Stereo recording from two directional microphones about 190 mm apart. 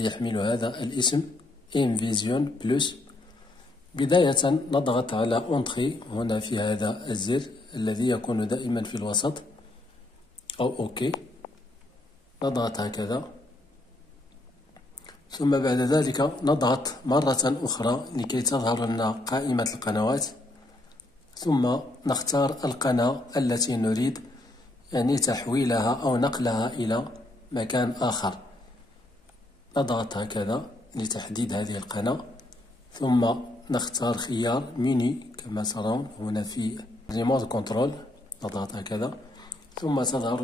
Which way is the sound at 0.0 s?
25° left (ahead or behind).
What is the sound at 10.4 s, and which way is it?
Speech, 25° left (ahead or behind).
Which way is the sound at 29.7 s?
25° left (ahead or behind).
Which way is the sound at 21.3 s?
20° left (ahead or behind).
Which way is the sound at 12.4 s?
20° left (ahead or behind).